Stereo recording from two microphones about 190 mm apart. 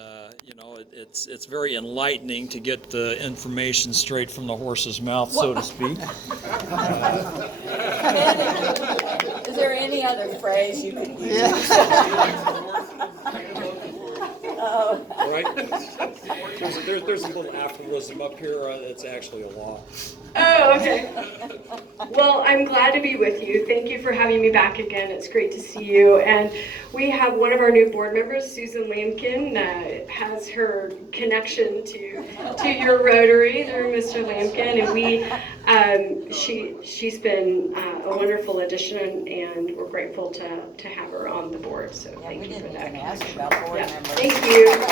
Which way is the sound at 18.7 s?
50° left (ahead or behind).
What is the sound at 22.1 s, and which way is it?
A man's voice, 60° left (ahead or behind).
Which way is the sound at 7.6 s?
15° left (ahead or behind).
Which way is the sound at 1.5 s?
25° left (ahead or behind).